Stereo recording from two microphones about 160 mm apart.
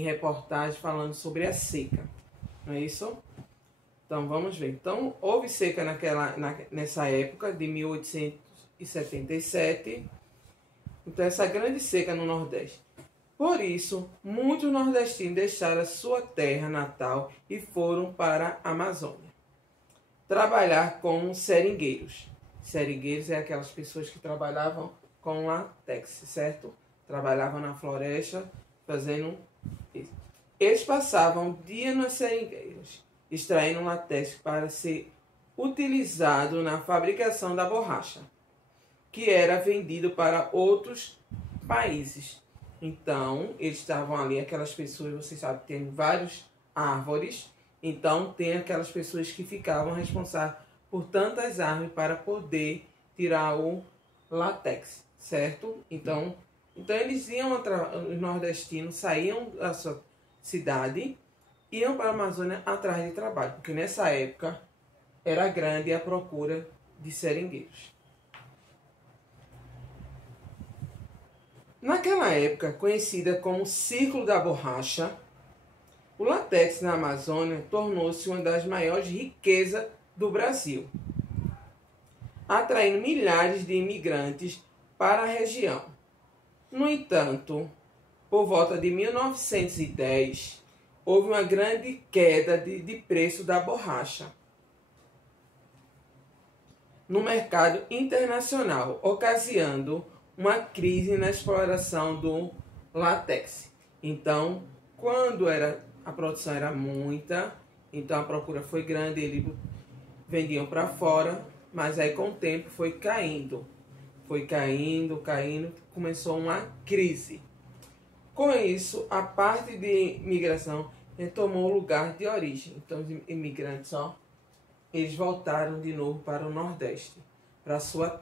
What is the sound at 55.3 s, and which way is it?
Speech, 5° right (ahead or behind).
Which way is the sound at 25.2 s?
5° right (ahead or behind).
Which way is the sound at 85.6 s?
5° right (ahead or behind).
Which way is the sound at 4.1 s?
10° right (ahead or behind).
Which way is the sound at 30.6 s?
5° right (ahead or behind).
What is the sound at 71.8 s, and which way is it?
A woman's voice, 5° right (ahead or behind).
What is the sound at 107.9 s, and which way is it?
Speech, 10° right (ahead or behind).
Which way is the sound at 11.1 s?
10° right (ahead or behind).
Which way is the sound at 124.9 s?
20° right (ahead or behind).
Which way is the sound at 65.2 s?
15° right (ahead or behind).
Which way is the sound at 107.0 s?
10° right (ahead or behind).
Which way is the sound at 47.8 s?
5° right (ahead or behind).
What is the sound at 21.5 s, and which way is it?
Speech, 5° right (ahead or behind).